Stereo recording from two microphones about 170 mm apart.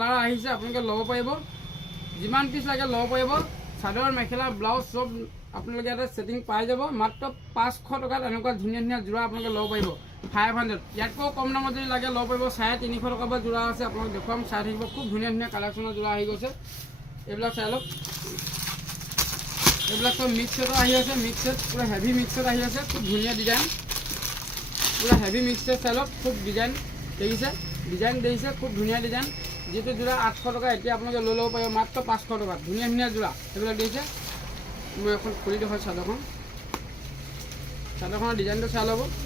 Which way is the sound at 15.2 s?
15° left (ahead or behind).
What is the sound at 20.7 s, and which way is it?
Speech, centre (ahead or behind).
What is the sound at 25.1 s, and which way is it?
Speech, 10° left (ahead or behind).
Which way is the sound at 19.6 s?
Centre (ahead or behind).